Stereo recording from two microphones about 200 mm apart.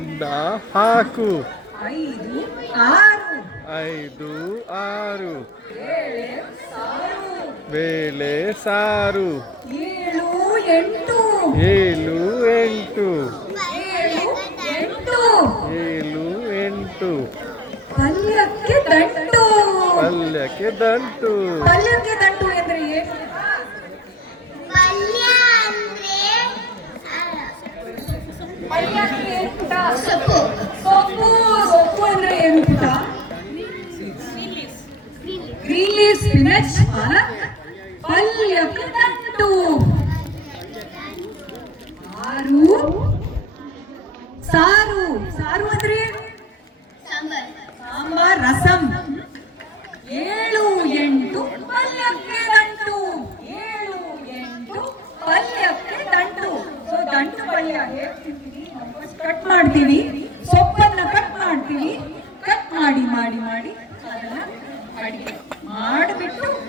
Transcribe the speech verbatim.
ಹಾಕು ಐದು ಆರು ಐದು ಆರು ಬೇಳೆ ಸಾರು ಏಳು ಎಂಟು ಏಳು ಎಂಟು ಎಂಟು ಏಳು ಎಂಟು ಪಲ್ಯಕ್ಕೆ ದಂಟು ಪಲ್ಯಕ್ಕೆ ದಂಟು ಪಲ್ಯಕ್ಕೆ ದಂಟು ಎಂದ್ರೆ ಏನು? ಪಲ್ಯ ಅಂದ್ರೆ ಪಲ್ಯಕ್ಕೆ ಸೊಪ್ಪು ಸೊಪ್ಪು ಸೊಪ್ಪು ಅಂದ್ರೆ ಏನು ಪುಟ? ಗ್ರೀನ್ ಲೀಫ್ ಸ್ಪಿನಚ್ ಪಾಲಕ್ ಪಲ್ಯಕ್ಕೆ ದಂಟು. ಸಾರು ಸಾರು ಸಾರು ಅಂದ್ರೆ ಸಾಂಬಾರ್ ರಸಂ. ಏಳು ಎಂಟು ಪಲ್ಯಕ್ಕೆ ದಂಟು ಏಳು ಎಂಟು ಪಲ್ಯಕ್ಕೆ ದಂಟು. ಸೊ ದಂಟು ಪಲ್ಯ ಕಟ್ ಮಾಡ್ತೀವಿ, ಸೊಪ್ಪನ್ನ ಕಟ್ ಮಾಡ್ತೀವಿ, ಕಟ್ ಮಾಡಿ ಮಾಡಿ ಮಾಡಿ ಅದನ್ನ ಅಡಿಗೆ ಮಾಡಿಬಿಟ್ಟು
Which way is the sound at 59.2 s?
60° left (ahead or behind).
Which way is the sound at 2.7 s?
50° left (ahead or behind).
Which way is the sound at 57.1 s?
55° left (ahead or behind).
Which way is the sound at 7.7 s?
15° left (ahead or behind).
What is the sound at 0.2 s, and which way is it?
Speech, 15° left (ahead or behind).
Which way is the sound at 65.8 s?
70° left (ahead or behind).